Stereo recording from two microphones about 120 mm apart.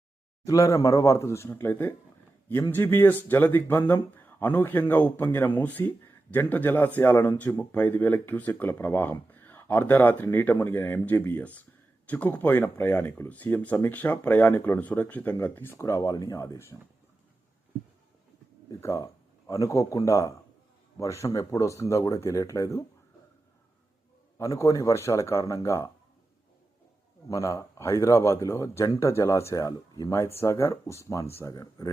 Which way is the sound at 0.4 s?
25° left (ahead or behind).